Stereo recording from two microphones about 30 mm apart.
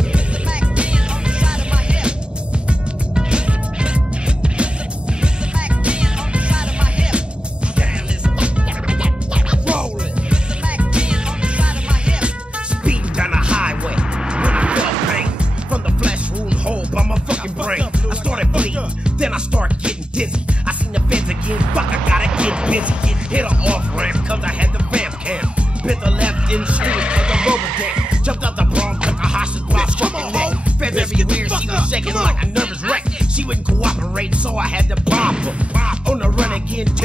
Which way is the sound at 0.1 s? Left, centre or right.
Right.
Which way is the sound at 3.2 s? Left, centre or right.
Right.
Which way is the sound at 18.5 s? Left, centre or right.
Right.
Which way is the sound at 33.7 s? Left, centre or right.
Right.